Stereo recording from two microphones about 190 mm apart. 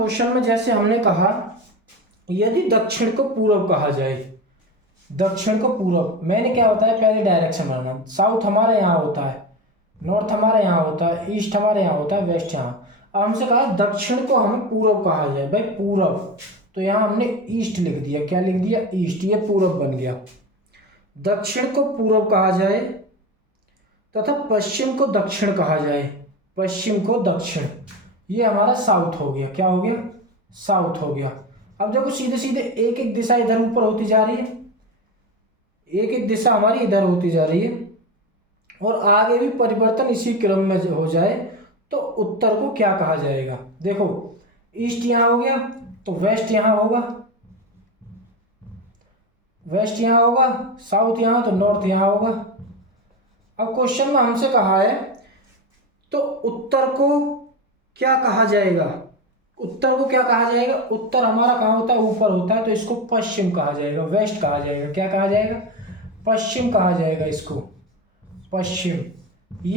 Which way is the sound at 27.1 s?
50° right (ahead or behind).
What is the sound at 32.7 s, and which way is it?
A man's voice, 45° right (ahead or behind).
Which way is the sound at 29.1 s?
25° right (ahead or behind).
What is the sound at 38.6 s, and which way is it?
A man's voice, 50° right (ahead or behind).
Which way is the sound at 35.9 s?
50° right (ahead or behind).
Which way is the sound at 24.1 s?
55° right (ahead or behind).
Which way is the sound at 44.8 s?
50° right (ahead or behind).